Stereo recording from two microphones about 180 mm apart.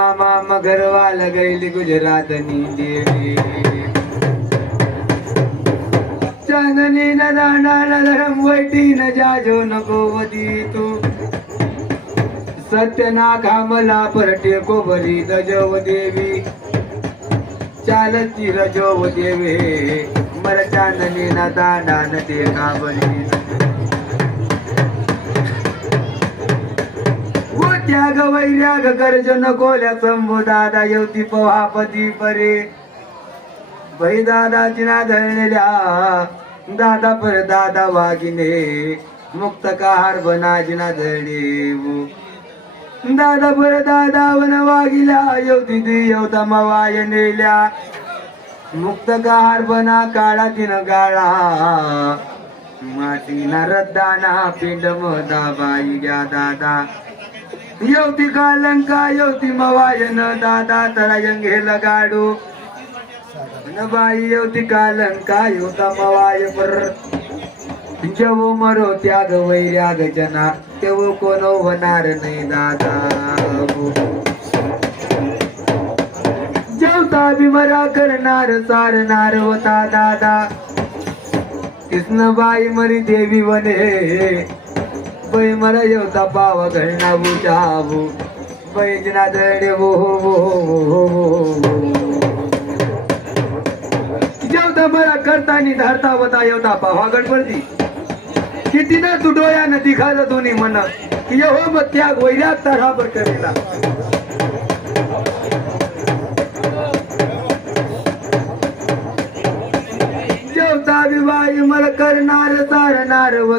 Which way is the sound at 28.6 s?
15° left (ahead or behind).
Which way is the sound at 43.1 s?
15° left (ahead or behind).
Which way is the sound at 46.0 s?
15° left (ahead or behind).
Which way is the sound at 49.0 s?
15° left (ahead or behind).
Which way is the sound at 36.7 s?
15° left (ahead or behind).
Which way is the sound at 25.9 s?
Centre (ahead or behind).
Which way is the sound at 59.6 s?
15° left (ahead or behind).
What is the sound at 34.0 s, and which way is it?
A man's voice, 20° left (ahead or behind).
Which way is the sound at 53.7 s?
15° left (ahead or behind).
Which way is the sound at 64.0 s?
20° left (ahead or behind).